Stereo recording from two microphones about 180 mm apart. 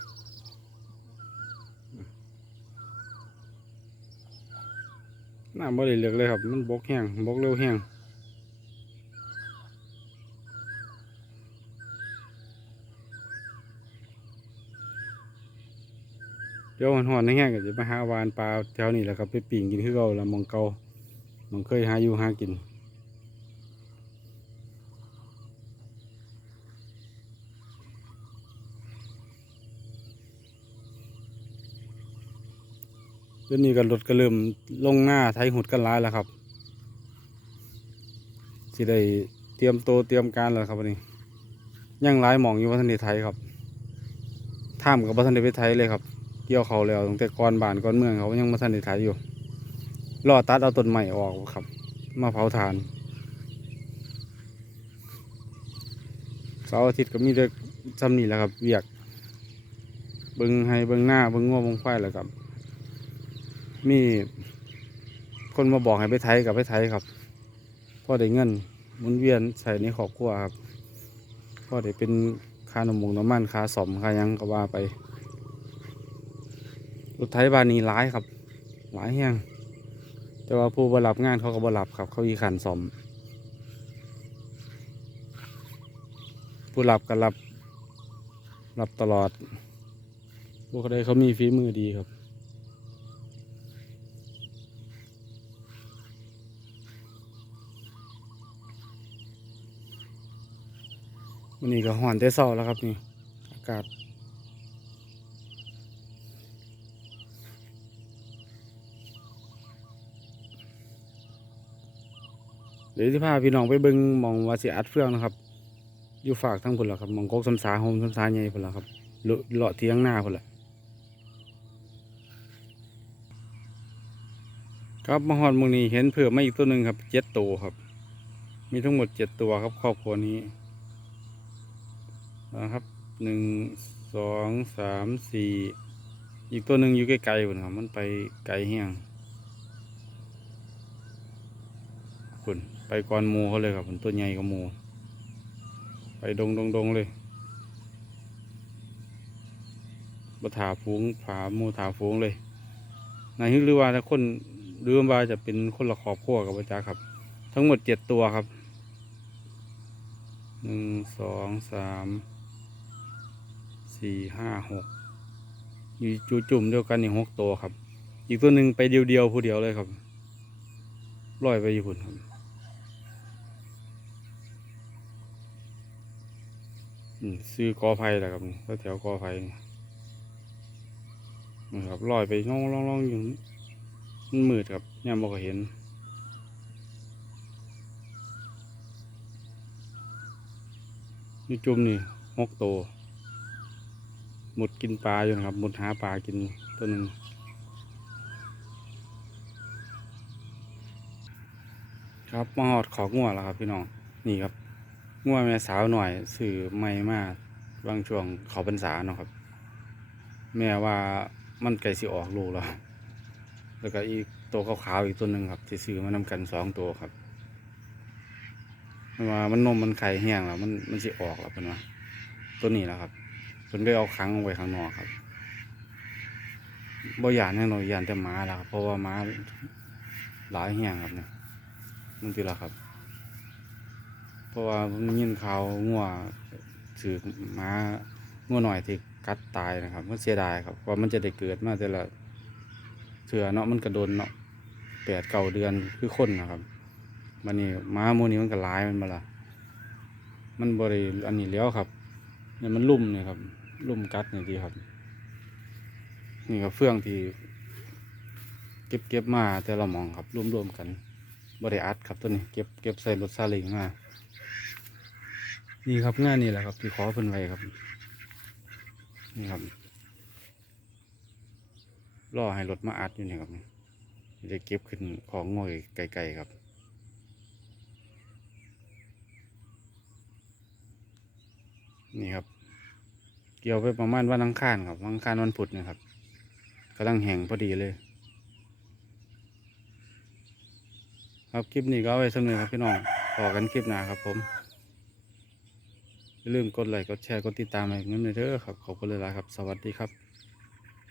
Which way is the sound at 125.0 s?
5° left (ahead or behind).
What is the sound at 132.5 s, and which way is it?
Speech, 5° left (ahead or behind).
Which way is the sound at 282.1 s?
10° left (ahead or behind).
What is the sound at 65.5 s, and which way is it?
Speech, 15° left (ahead or behind).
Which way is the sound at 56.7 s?
20° left (ahead or behind).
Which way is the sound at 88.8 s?
20° left (ahead or behind).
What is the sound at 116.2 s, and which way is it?
Speech, 5° left (ahead or behind).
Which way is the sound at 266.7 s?
5° left (ahead or behind).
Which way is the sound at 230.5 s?
20° left (ahead or behind).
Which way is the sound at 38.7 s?
15° left (ahead or behind).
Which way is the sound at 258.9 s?
15° left (ahead or behind).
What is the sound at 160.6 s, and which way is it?
Speech, 5° left (ahead or behind).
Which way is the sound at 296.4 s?
15° left (ahead or behind).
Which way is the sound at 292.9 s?
40° right (ahead or behind).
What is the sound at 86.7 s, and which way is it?
Speech, 15° left (ahead or behind).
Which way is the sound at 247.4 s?
15° left (ahead or behind).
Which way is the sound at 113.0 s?
5° left (ahead or behind).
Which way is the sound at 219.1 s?
10° left (ahead or behind).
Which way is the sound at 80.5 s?
20° left (ahead or behind).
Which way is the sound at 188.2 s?
60° left (ahead or behind).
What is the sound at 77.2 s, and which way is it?
Speech, 20° left (ahead or behind).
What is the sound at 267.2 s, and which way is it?
Speech, 20° left (ahead or behind).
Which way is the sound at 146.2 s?
5° left (ahead or behind).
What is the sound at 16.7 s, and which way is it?
Speech, 10° left (ahead or behind).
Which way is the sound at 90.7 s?
30° left (ahead or behind).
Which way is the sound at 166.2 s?
5° left (ahead or behind).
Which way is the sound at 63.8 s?
15° left (ahead or behind).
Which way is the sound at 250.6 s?
20° left (ahead or behind).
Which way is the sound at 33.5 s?
15° left (ahead or behind).